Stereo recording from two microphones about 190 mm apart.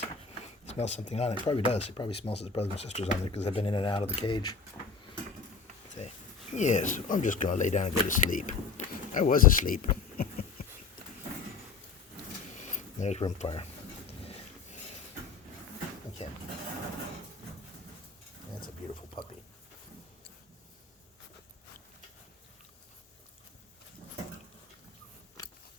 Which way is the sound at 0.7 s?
35° left (ahead or behind).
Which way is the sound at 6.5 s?
40° left (ahead or behind).